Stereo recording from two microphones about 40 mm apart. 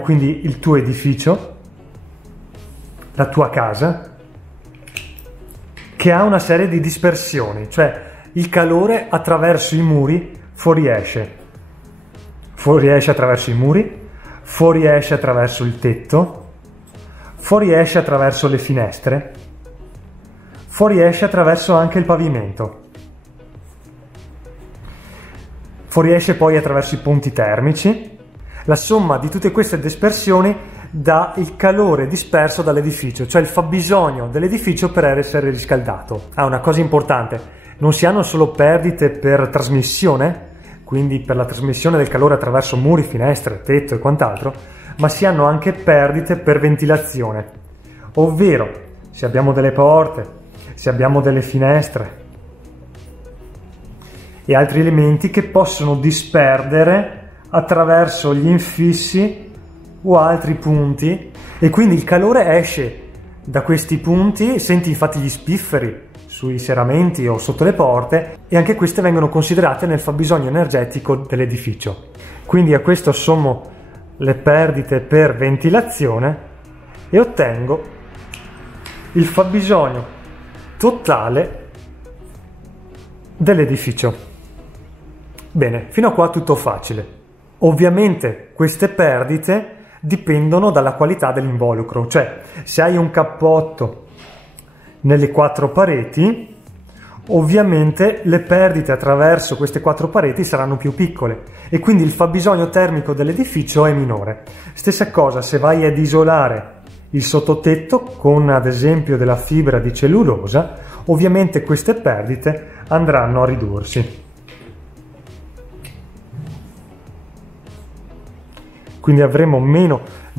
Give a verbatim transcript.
Quindi il tuo edificio, la tua casa, che ha una serie di dispersioni, cioè il calore attraverso i muri fuoriesce, fuoriesce attraverso i muri, fuoriesce attraverso il tetto, fuoriesce attraverso le finestre, fuoriesce attraverso anche il pavimento, fuoriesce poi attraverso i punti termici. La somma di tutte queste dispersioni dà il calore disperso dall'edificio, cioè il fabbisogno dell'edificio per essere riscaldato. Ah, una cosa importante, non si hanno solo perdite per trasmissione, quindi per la trasmissione del calore attraverso muri, finestre, tetto e quant'altro, ma si hanno anche perdite per ventilazione, ovvero se abbiamo delle porte, se abbiamo delle finestre e altri elementi che possono disperdere attraverso gli infissi o altri punti, e quindi il calore esce da questi punti. Senti infatti gli spifferi sui serramenti o sotto le porte, e anche queste vengono considerate nel fabbisogno energetico dell'edificio. Quindi a questo sommo le perdite per ventilazione e ottengo il fabbisogno totale dell'edificio. Bene, fino a qua tutto facile. Ovviamente queste perdite dipendono dalla qualità dell'involucro, cioè se hai un cappotto nelle quattro pareti, ovviamente le perdite attraverso queste quattro pareti saranno più piccole e quindi il fabbisogno termico dell'edificio è minore. Stessa cosa se vai ad isolare il sottotetto con ad esempio della fibra di cellulosa, ovviamente queste perdite andranno a ridursi. Quindi avremo meno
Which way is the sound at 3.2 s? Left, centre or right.
Right.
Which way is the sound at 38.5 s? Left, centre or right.
Right.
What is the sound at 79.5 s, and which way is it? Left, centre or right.
A man's voice, right.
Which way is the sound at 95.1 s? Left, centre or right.
Right.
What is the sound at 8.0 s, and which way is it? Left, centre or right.
Speech, right.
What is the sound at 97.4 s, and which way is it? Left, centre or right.
Speech, right.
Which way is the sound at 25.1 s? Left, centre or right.
Right.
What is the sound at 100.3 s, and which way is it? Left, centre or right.
A man's voice, right.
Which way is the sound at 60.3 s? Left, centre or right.
Right.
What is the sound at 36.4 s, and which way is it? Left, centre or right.
Speech, right.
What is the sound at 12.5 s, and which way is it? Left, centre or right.
Speech, right.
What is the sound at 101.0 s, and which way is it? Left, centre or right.
A man's voice, right.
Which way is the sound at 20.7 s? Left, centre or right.
Right.